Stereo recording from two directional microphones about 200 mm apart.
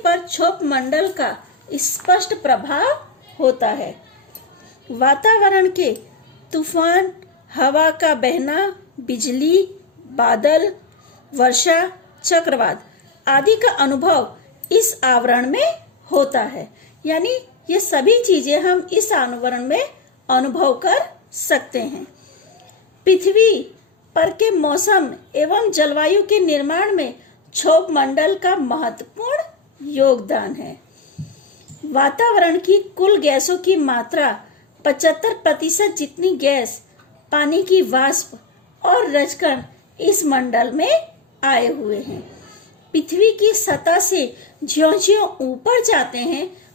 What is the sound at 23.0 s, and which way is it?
A woman's voice, 40° left (ahead or behind).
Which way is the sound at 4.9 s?
45° left (ahead or behind).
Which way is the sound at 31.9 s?
40° left (ahead or behind).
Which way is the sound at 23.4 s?
40° left (ahead or behind).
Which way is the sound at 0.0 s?
50° left (ahead or behind).